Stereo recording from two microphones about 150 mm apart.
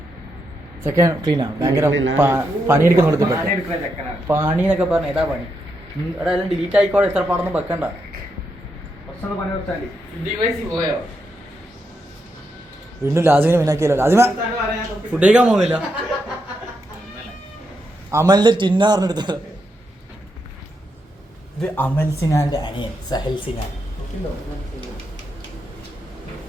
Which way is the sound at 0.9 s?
20° right (ahead or behind).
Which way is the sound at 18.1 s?
25° right (ahead or behind).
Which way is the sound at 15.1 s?
5° right (ahead or behind).